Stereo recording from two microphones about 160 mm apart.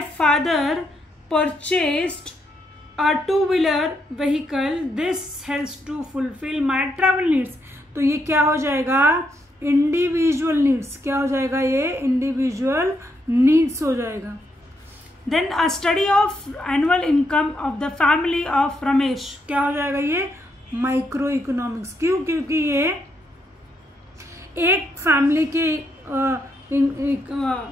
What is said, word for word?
father purchased a two-wheeler vehicle. This helps to fulfill my travel needs. तो ये क्या हो जाएगा? Individual needs. क्या हो जाएगा? ये इंडिविजुअल नीड्स हो जाएगा. Then a study of annual income of the family of Ramesh. क्या हो जाएगा? ये माइक्रो इकोनॉमिक्स. क्यों? क्योंकि ये एक फैमिली के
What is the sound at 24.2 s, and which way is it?
A woman's voice, 20° right (ahead or behind).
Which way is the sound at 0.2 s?
Centre (ahead or behind).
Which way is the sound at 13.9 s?
15° right (ahead or behind).